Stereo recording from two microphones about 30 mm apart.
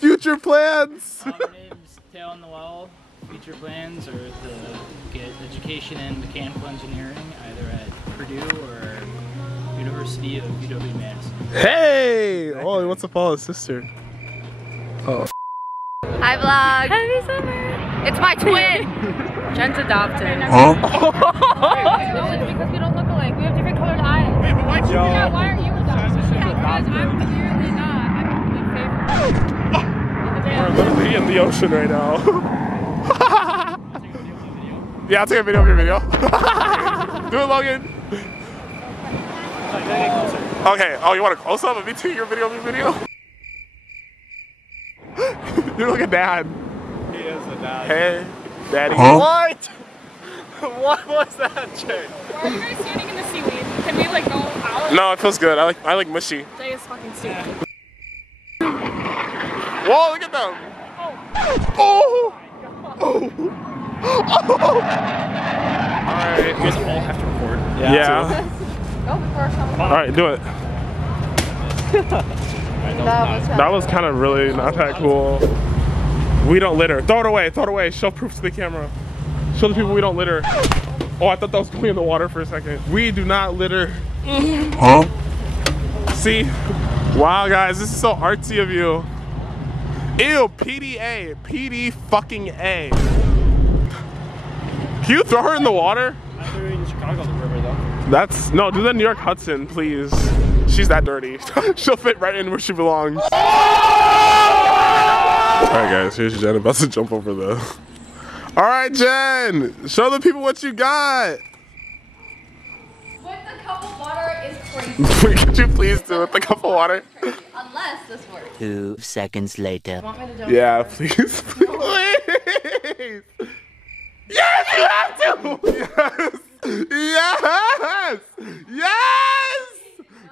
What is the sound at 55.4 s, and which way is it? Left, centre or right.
Speech, centre.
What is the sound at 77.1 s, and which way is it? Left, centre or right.
Speech, left.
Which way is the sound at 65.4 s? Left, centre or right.
Centre.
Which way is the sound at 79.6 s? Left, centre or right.
Left.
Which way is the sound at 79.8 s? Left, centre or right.
Left.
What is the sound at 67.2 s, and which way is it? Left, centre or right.
Vehicle, centre.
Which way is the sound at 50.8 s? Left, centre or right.
Right.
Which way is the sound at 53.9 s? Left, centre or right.
Right.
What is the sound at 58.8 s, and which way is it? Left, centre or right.
Vehicle, left.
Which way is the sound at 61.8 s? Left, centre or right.
Right.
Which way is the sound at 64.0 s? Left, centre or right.
Left.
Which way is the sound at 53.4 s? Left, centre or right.
Centre.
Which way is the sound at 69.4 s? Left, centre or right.
Centre.